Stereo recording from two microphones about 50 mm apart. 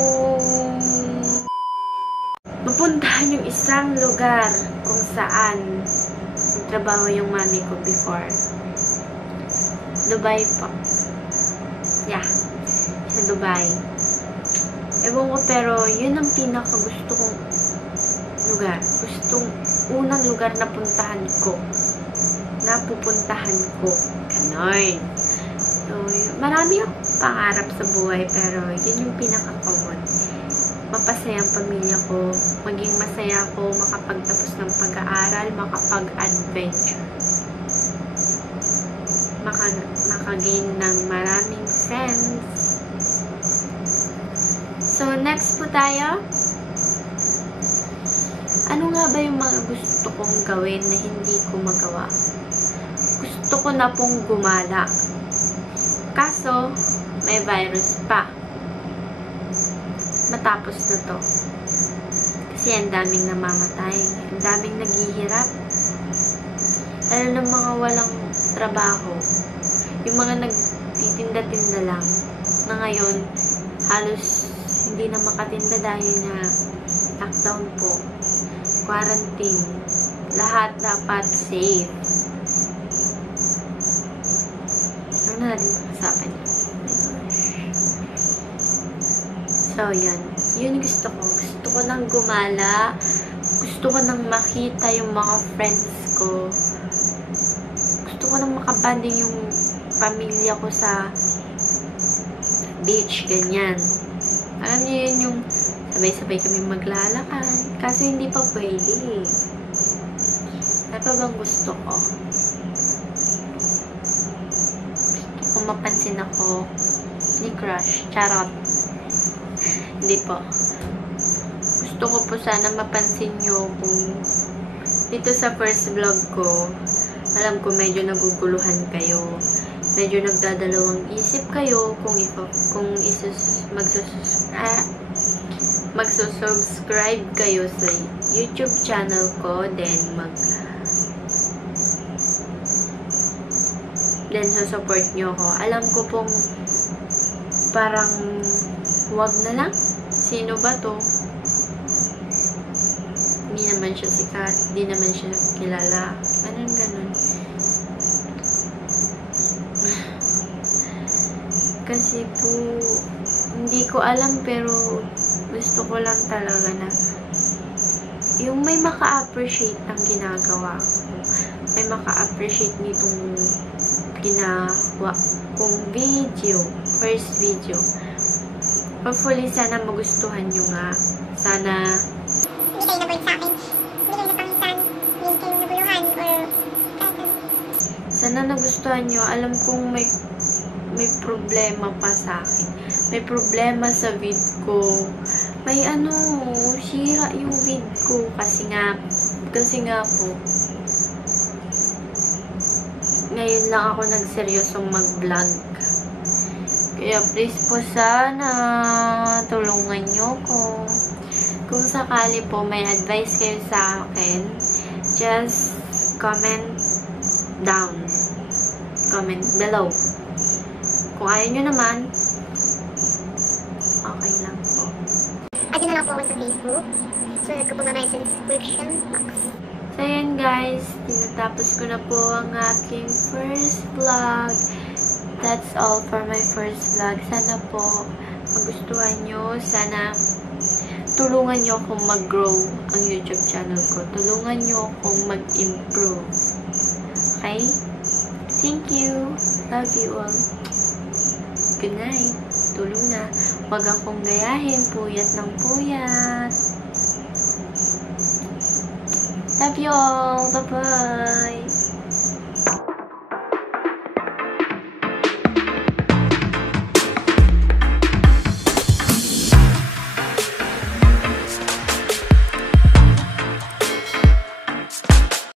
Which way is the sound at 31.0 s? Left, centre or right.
Centre.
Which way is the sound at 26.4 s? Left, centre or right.
Centre.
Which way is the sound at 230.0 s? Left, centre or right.
Centre.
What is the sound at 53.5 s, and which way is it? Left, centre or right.
A woman's voice, centre.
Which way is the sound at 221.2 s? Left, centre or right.
Centre.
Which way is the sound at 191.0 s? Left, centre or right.
Centre.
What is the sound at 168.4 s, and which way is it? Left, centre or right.
A woman's voice, centre.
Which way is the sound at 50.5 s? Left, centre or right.
Centre.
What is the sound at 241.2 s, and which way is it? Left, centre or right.
Speech, centre.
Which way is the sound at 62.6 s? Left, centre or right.
Centre.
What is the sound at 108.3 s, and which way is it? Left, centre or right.
Speech, centre.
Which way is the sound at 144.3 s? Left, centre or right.
Centre.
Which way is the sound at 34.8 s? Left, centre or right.
Centre.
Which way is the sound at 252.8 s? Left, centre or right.
Centre.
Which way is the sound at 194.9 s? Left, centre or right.
Centre.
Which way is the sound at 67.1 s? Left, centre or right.
Centre.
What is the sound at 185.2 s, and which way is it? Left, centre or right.
Child singing, centre.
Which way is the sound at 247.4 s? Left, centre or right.
Centre.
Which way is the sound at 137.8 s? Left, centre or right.
Centre.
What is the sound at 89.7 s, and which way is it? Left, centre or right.
Speech, centre.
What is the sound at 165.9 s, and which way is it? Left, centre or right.
A woman's voice, centre.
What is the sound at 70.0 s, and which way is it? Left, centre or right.
A woman's voice, centre.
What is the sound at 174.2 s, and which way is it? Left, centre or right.
A woman's voice, centre.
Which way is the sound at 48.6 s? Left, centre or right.
Centre.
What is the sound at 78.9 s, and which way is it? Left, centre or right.
A woman's voice, centre.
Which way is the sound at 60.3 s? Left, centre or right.
Centre.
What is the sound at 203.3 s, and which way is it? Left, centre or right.
A woman's voice, centre.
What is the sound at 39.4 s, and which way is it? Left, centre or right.
A woman's voice, centre.